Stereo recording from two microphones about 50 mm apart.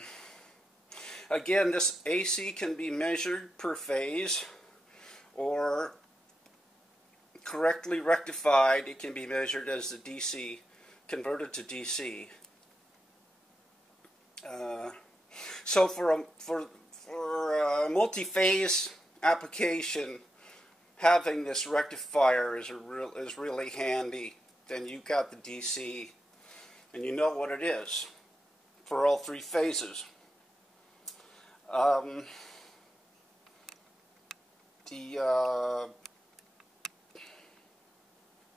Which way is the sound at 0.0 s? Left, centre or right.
Centre.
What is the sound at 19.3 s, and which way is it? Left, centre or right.
Speech, centre.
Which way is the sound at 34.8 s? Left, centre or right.
Centre.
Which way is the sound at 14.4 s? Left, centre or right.
Centre.